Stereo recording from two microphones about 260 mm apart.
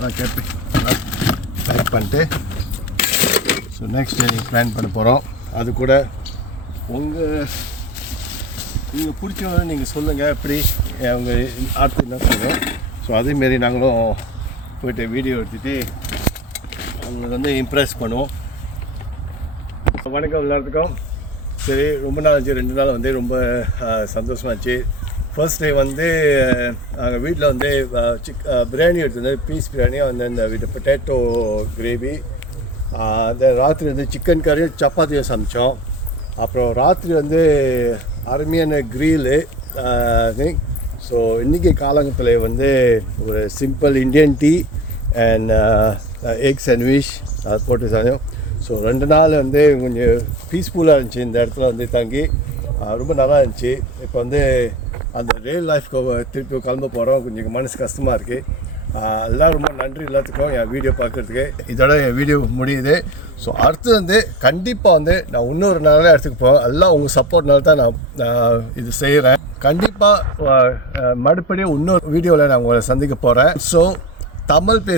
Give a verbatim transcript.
Type பண்ணிட்டு so next plan பண்ண போகிறோம். அது கூட உங்கள் நீங்கள் பிடிச்சவங்க நீங்கள் சொல்லுங்கள், எப்படி அவங்க அடுத்து என்ன சொல்லுவோம். ஸோ அதேமாரி நாங்களும் போய்ட்டு வீடியோ எடுத்துகிட்டு அவங்களுக்கு வந்து இம்ப்ரெஸ் பண்ணுவோம். வணக்கம் எல்லாத்துக்கும். சரி, ரொம்ப நாள் ஆச்சு, ரெண்டு நாள் வந்து ரொம்ப சந்தோஷமாச்சு. ஃபர்ஸ்ட் டே வந்து நாங்கள் வீட்டில் வந்து சிக் பிரியாணி எடுத்துருந்தோம், பீஸ் பிரியாணி, வந்து இந்த வீட்டு பொட்டேட்டோ கிரேவி. அந்த ராத்திரி வந்து சிக்கன் கறியும் சப்பாத்தியும் சமைச்சோம். அப்புறம் ராத்திரி வந்து அருமையான கிரில்லு. ஸோ இன்றைக்கி காலங்கத்தில் வந்து ஒரு simple Indian tea and egg sandwich அது போட்டு சாப்பிட்டோம். ஸோ ரெண்டு நாள் வந்து கொஞ்சம் பீஸ்ஃபுல்லாக இருந்துச்சு இந்த இடத்துல வந்து தங்கி, ரொம்ப நல்லா இருந்துச்சு. இப்போ வந்து அந்த ரியல் லைஃப்க்கு திருப்பி கிளம்ப போகிறோம். கொஞ்சம் மனசு கஷ்டமாக இருக்குது. எல்லாம் ரொம்ப நன்றி எல்லாத்துக்கும் என் வீடியோ பார்க்குறதுக்கு. இதோட என் வீடியோ முடியுது. ஸோ அடுத்து வந்து கண்டிப்பாக வந்து நான் இன்னொரு நல்ல இடத்துக்கு போவேன். எல்லாம் உங்கள் சப்போர்ட்னால தான் நான் நான் இது செய்கிறேன். கண்டிப்பாக மறுபடியும் இன்னொரு வீடியோவில் நான் உங்களை சந்திக்க போகிறேன். ஸோ தமிழ் பேச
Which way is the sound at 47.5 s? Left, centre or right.
Left.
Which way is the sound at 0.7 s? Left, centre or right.
Left.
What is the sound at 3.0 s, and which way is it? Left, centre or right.
Coin, left.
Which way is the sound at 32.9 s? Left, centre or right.
Left.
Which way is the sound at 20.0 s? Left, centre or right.
Left.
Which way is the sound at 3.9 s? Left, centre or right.
Left.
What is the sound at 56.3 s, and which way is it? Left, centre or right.
A man's voice, left.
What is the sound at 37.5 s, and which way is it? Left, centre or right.
Speech, left.